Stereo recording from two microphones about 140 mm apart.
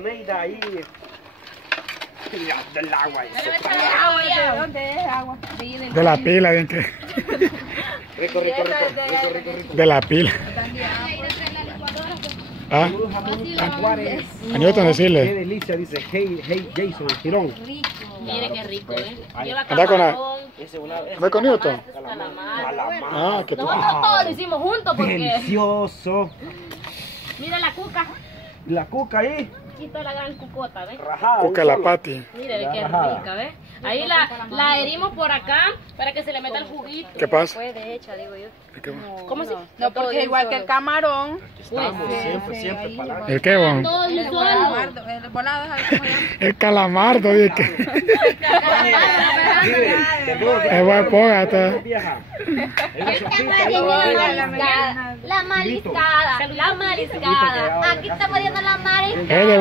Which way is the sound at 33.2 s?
15° left (ahead or behind).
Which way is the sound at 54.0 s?
5° left (ahead or behind).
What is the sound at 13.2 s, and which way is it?
Speech, 35° left (ahead or behind).